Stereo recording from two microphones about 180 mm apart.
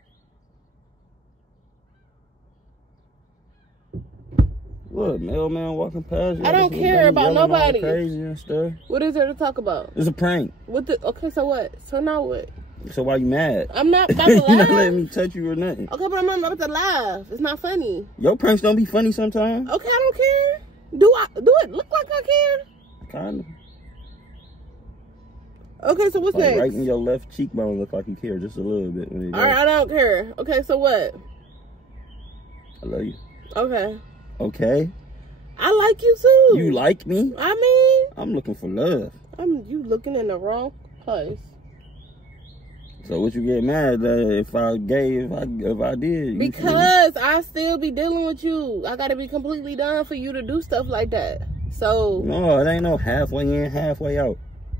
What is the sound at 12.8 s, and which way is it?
Speech, 5° left (ahead or behind).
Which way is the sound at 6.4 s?
35° right (ahead or behind).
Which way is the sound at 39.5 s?
25° right (ahead or behind).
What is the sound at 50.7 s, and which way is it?
Speech, 25° right (ahead or behind).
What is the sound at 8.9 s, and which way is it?
A man's voice, 25° right (ahead or behind).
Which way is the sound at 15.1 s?
10° left (ahead or behind).